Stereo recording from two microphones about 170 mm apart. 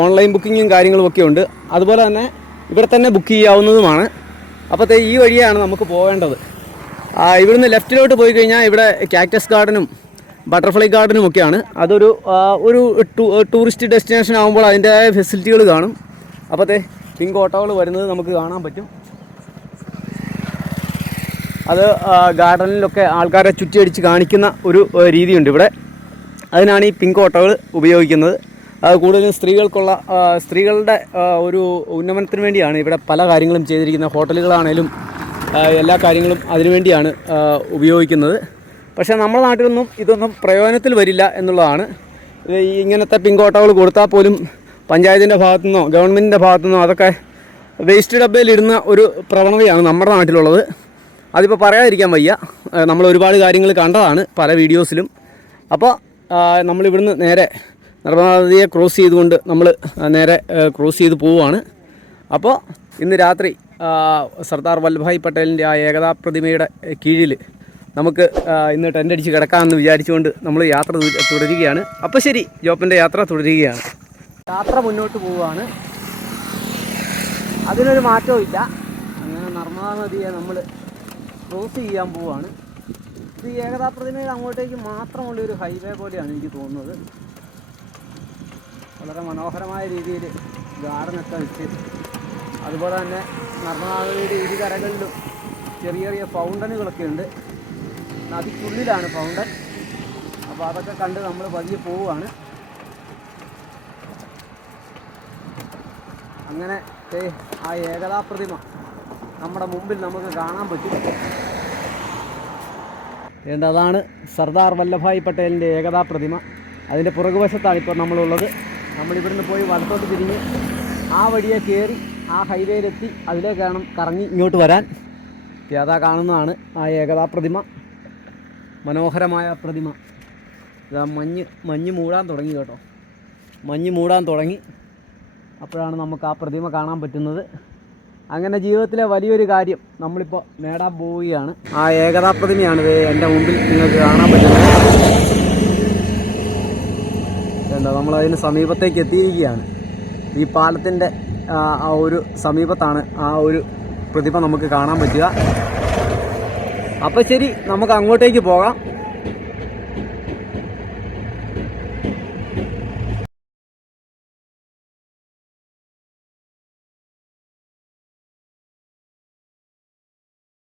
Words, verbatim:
Online ബുക്കിങ്ങും കാര്യങ്ങളും ഒക്കെ ഉണ്ട്. അതുപോലെ തന്നെ ഇവിടെ തന്നെ ബുക്ക് ചെയ്യാവുന്നതുമാണ്. അപ്പോഴത്തെ ഈ വഴിയാണ് നമുക്ക് പോകേണ്ടത്. ഇവിടുന്ന് ലെഫ്റ്റിലോട്ട് പോയി കഴിഞ്ഞാൽ ഇവിടെ കാക്ടസ് ഗാർഡനും ബട്ടർഫ്ലൈ ഗാർഡനും ഒക്കെയാണ്. അതൊരു ഒരു ടൂറിസ്റ്റ് ഡെസ്റ്റിനേഷൻ ആകുമ്പോൾ അതിൻ്റെതായ ഫെസിലിറ്റികൾ കാണും. അപ്പോഴത്തെ പിങ്ക് ഓട്ടോകൾ വരുന്നത് നമുക്ക് കാണാൻ പറ്റും. അത് ഗാർഡനിലൊക്കെ ആൾക്കാരെ ചുറ്റിയടിച്ച് കാണിക്കുന്ന ഒരു രീതിയുണ്ട് ഇവിടെ. അതിനാണ് ഈ പിങ്ക് ഓട്ടോകൾ ഉപയോഗിക്കുന്നത്. അത് കൂടുതലും സ്ത്രീകൾക്കുള്ള സ്ത്രീകളുടെ ഒരു ഉന്നമനത്തിന് വേണ്ടിയാണ് ഇവിടെ പല കാര്യങ്ങളും ചെയ്തിരിക്കുന്നത്. ഹോട്ടലുകളാണേലും എല്ലാ കാര്യങ്ങളും അതിനുവേണ്ടിയാണ് ഉപയോഗിക്കുന്നത്. പക്ഷേ നമ്മുടെ നാട്ടിലൊന്നും ഇതൊന്നും പ്രയോജനത്തിൽ വരില്ല എന്നുള്ളതാണ്. ഇത് ഇങ്ങനത്തെ പിങ്ക് ഓട്ടോകൾ കൊടുത്താൽ പോലും പഞ്ചായത്തിൻ്റെ ഭാഗത്തു നിന്നോ ഗവൺമെൻറ്റിൻ്റെ ഭാഗത്തു നിന്നോ അതൊക്കെ വേസ്റ്റ് ഡബ്ബയിലിടുന്ന ഒരു പ്രവണതയാണ് നമ്മുടെ നാട്ടിലുള്ളത്. അതിപ്പോൾ പറയാതിരിക്കാൻ വയ്യ. നമ്മൾ ഒരുപാട് കാര്യങ്ങൾ കണ്ടതാണ് പല വീഡിയോസിലും. അപ്പോൾ നമ്മളിവിടുന്ന് നേരെ നർമ്മദാ നദിയെ ക്രോസ് ചെയ്തുകൊണ്ട് നമ്മൾ നേരെ ക്രോസ് ചെയ്ത് പോവുകയാണ്. അപ്പോൾ ഇന്ന് രാത്രി സർദാർ വല്ലഭായ് പട്ടേലിൻ്റെ ആ ഏകതാ പ്രതിമയുടെ കീഴിൽ നമുക്ക് ഇന്ന് ടെൻ്റ് അടിച്ച് കിടക്കാമെന്ന് വിചാരിച്ചുകൊണ്ട് നമ്മൾ യാത്ര തുടരുകയാണ്. അപ്പോൾ ശരി, ജോപ്പൻ്റെ യാത്ര തുടരുകയാണ്. യാത്ര മുന്നോട്ട് പോവുകയാണ്. അതിനൊരു മാറ്റവും ഇല്ല. അങ്ങനെ നർമ്മദാ നദിയെ നമ്മൾ ക്രോസ് ചെയ്യാൻ പോവുകയാണ്. ഇത് ഏകതാ പ്രതിമയുടെ അങ്ങോട്ടേക്ക് മാത്രമുള്ള ഒരു ഹൈവേ പോലെയാണ് എനിക്ക് തോന്നുന്നത്. വളരെ മനോഹരമായ രീതിയിൽ ഗാർഡനൊക്കെ വെച്ച്, അതുപോലെ തന്നെ നർമ്മദാ നദിയുടെ ഇരുകരകളിലും ചെറിയ ചെറിയ ഫൗണ്ടനുകളൊക്കെ ഉണ്ട്. നദിക്കുള്ളിലാണ് ഫൗണ്ടൻ. അപ്പോൾ അതൊക്കെ കണ്ട് നമ്മൾ പതിയെ പോവുകയാണ്. അങ്ങനെ ആ ഏകതാ പ്രതിമ നമ്മുടെ മുമ്പിൽ നമുക്ക് കാണാൻ പറ്റും. ഏണ്ട അതാണ് സർദാർ വല്ലഭായ് പട്ടേലിൻ്റെ ഏകതാ പ്രതിമ. അതിൻ്റെ പുറകുവശത്താണ് ഇപ്പോൾ നമ്മളുള്ളത്. നമ്മളിവിടുന്ന് പോയി വലത്തോട്ട് തിരിഞ്ഞ് ആ വഴിയെ കയറി ആ ഹൈവേയിലെത്തി അതിലേക്ക് വേണം കറങ്ങി ഇങ്ങോട്ട് വരാൻ. അതാ കാണുന്നതാണ് ആ ഏകതാ പ്രതിമ. മനോഹരമായ പ്രതിമ. ഇതാ മഞ്ഞ് മഞ്ഞ് മൂടാൻ തുടങ്ങി കേട്ടോ. മഞ്ഞ് മൂടാൻ തുടങ്ങി. അപ്പോഴാണ് നമുക്ക് ആ പ്രതിമ കാണാൻ പറ്റുന്നത്. അങ്ങനെ ജീവിതത്തിലെ വലിയൊരു കാര്യം നമ്മളിപ്പോൾ നേടാൻ പോവുകയാണ്. ആ ഏകതാ പ്രതിമയാണ് ഇത് എൻ്റെ മുമ്പിൽ നിങ്ങൾക്ക് കാണാൻ പറ്റുന്നത്. എന്താ നമ്മളതിന് സമീപത്തേക്ക് എത്തിയിരിക്കുകയാണ്. ഈ പാലത്തിൻ്റെ ആ ഒരു സമീപത്താണ് ആ ഒരു പ്രതിമ നമുക്ക് കാണാൻ പറ്റുക. അപ്പോൾ ശരി, നമുക്ക് അങ്ങോട്ടേക്ക് പോകാം.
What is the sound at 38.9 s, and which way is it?
Speech, 10° left (ahead or behind).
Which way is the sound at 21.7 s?
15° left (ahead or behind).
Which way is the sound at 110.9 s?
55° right (ahead or behind).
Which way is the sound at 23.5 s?
20° left (ahead or behind).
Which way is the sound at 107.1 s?
20° right (ahead or behind).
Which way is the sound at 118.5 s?
70° right (ahead or behind).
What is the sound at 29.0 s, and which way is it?
Speech, 45° left (ahead or behind).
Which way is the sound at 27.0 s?
20° left (ahead or behind).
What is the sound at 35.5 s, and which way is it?
Speech, 40° left (ahead or behind).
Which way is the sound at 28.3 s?
20° left (ahead or behind).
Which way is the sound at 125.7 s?
75° left (ahead or behind).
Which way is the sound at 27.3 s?
10° left (ahead or behind).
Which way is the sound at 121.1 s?
40° left (ahead or behind).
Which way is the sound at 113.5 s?
60° left (ahead or behind).